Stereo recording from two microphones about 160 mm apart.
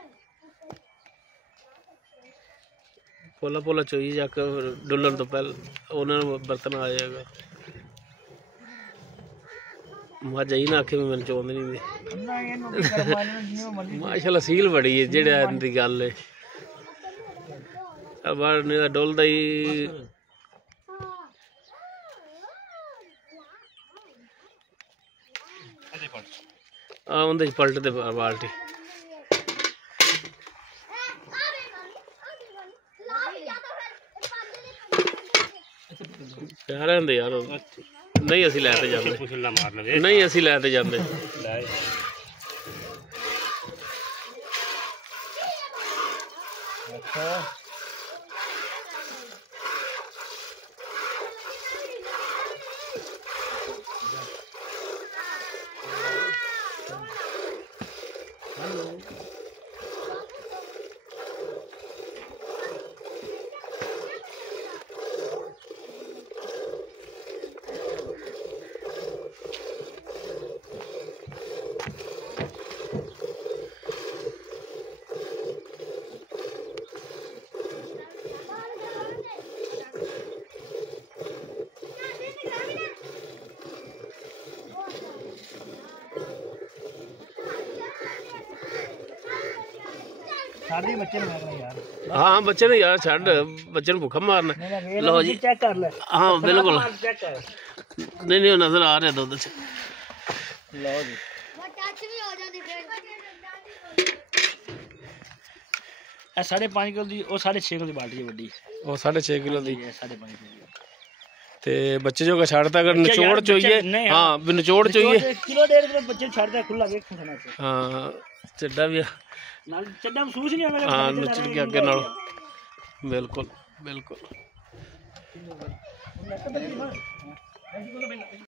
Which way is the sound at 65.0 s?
25° left (ahead or behind).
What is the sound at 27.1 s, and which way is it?
Speech, 10° right (ahead or behind).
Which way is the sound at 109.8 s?
85° left.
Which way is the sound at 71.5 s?
30° left (ahead or behind).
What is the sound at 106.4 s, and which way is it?
Speech, 90° left.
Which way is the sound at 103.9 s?
90° left.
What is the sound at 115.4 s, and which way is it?
Speech, 40° right (ahead or behind).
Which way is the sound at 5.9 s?
15° right (ahead or behind).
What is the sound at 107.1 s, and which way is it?
Speech, 75° left (ahead or behind).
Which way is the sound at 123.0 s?
5° right (ahead or behind).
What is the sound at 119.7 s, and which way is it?
Speech, 40° right (ahead or behind).